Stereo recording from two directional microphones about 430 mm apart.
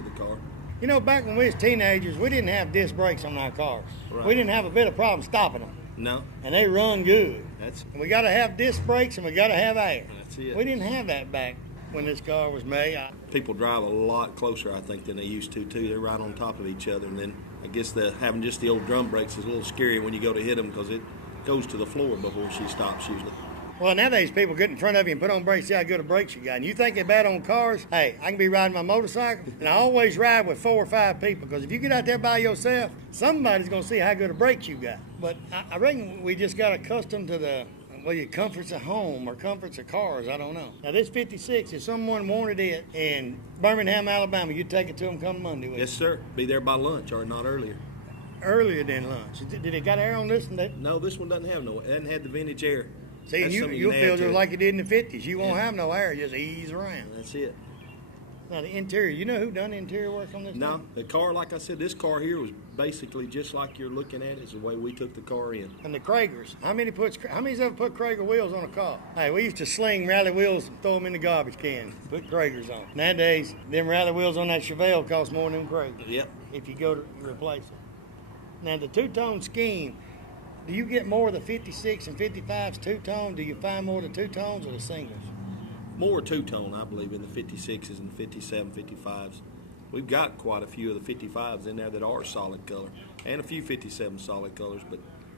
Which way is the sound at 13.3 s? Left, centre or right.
Left.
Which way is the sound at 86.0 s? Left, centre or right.
Left.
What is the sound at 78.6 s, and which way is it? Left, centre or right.
Speech, right.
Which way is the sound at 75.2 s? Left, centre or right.
Right.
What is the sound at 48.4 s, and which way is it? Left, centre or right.
Speech, right.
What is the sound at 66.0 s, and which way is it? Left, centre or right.
Speech, right.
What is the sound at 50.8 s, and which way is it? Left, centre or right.
Speech, left.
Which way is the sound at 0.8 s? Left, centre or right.
Right.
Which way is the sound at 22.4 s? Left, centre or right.
Left.